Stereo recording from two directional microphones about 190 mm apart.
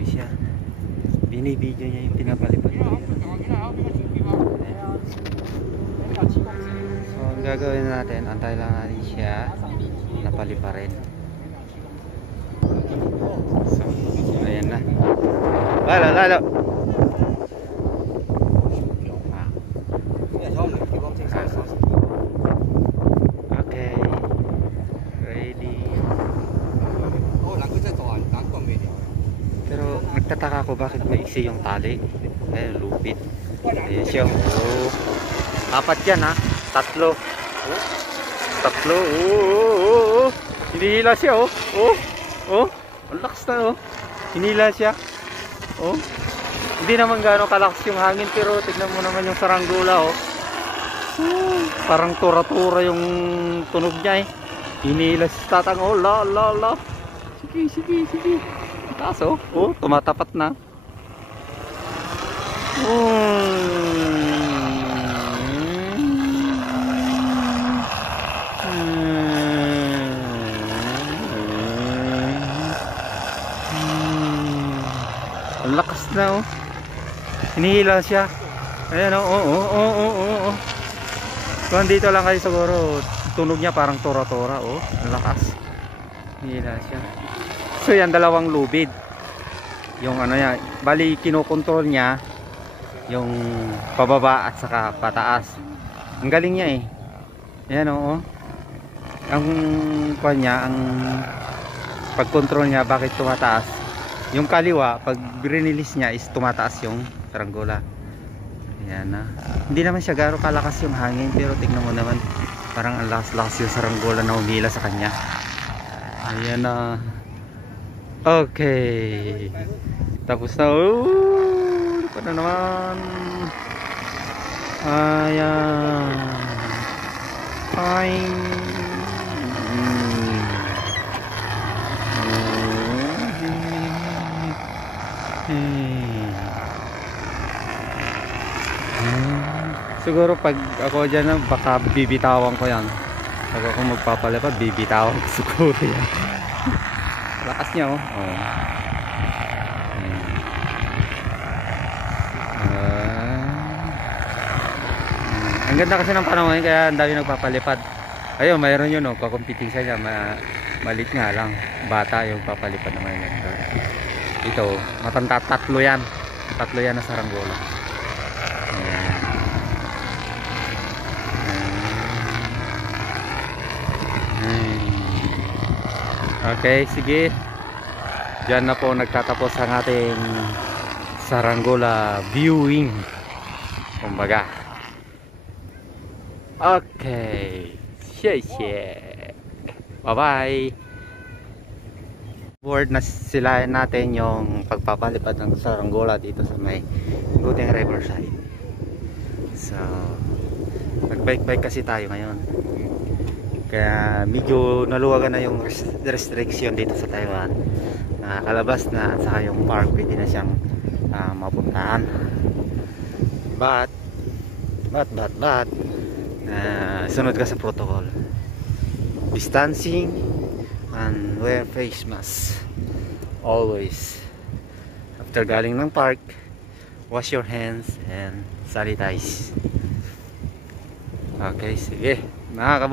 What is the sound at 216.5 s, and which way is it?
Speech, centre (ahead or behind).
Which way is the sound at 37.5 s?
10° left (ahead or behind).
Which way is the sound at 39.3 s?
10° right (ahead or behind).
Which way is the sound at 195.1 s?
25° left (ahead or behind).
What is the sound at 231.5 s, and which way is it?
Speech, centre (ahead or behind).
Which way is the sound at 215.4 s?
25° left (ahead or behind).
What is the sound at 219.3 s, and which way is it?
Speech, 5° left (ahead or behind).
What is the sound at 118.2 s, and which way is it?
Speech, 5° right (ahead or behind).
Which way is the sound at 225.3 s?
10° left (ahead or behind).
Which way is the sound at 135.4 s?
Centre (ahead or behind).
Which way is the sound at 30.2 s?
5° right (ahead or behind).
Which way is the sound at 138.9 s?
Centre (ahead or behind).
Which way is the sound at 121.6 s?
5° left (ahead or behind).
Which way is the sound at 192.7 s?
Centre (ahead or behind).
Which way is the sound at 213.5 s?
25° left (ahead or behind).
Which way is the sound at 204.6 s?
Centre (ahead or behind).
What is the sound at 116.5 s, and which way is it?
Speech, centre (ahead or behind).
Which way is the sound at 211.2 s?
10° right (ahead or behind).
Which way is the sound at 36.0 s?
Centre (ahead or behind).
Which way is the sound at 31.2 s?
5° right (ahead or behind).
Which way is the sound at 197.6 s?
10° left (ahead or behind).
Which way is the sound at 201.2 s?
5° left (ahead or behind).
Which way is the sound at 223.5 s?
20° left (ahead or behind).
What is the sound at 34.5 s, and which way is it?
Vehicle, 20° left (ahead or behind).